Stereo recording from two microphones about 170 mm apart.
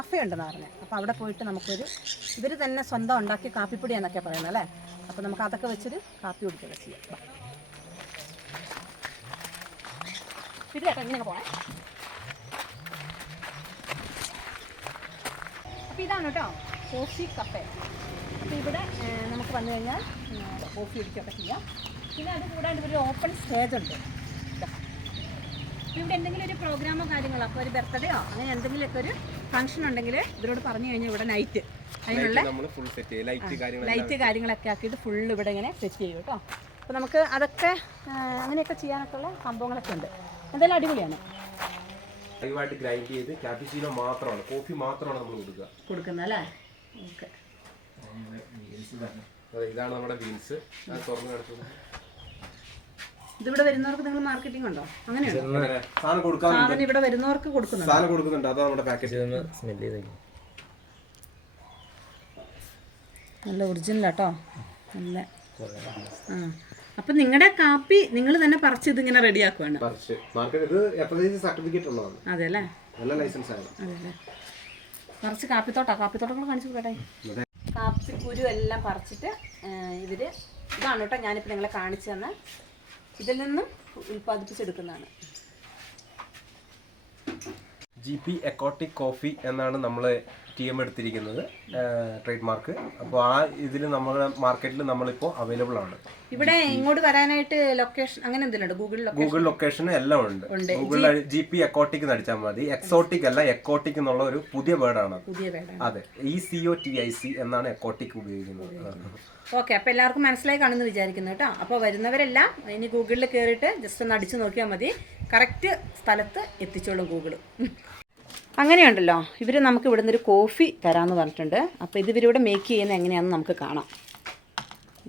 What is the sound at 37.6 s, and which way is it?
Speech, 10° left (ahead or behind).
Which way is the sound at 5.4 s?
20° right (ahead or behind).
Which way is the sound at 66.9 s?
85° right.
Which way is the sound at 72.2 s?
90° right.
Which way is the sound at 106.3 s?
20° left (ahead or behind).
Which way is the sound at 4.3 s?
30° right (ahead or behind).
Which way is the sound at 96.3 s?
55° right (ahead or behind).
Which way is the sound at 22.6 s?
40° left (ahead or behind).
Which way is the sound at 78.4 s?
10° left (ahead or behind).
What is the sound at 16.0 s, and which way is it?
Speech, 10° left (ahead or behind).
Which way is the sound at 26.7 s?
60° right (ahead or behind).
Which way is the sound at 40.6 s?
30° left (ahead or behind).